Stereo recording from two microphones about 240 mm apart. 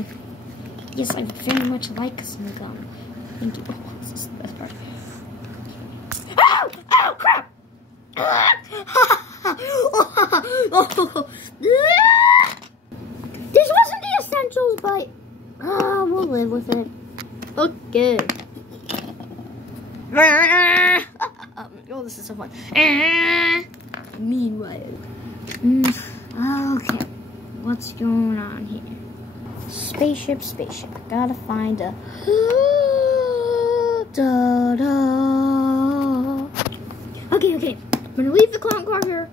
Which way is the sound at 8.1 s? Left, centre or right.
Centre.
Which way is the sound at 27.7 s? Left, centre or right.
Centre.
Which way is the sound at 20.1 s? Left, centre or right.
Centre.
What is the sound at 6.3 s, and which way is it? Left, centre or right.
Dog, centre.